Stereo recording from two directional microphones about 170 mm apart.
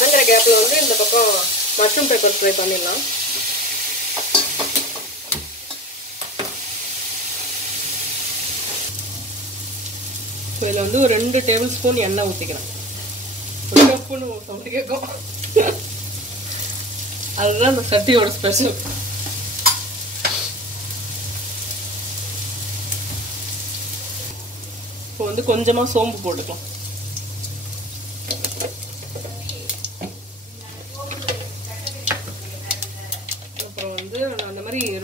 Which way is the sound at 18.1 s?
30° right (ahead or behind).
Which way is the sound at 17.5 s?
40° right (ahead or behind).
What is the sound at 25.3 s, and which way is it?
Speech, 45° right (ahead or behind).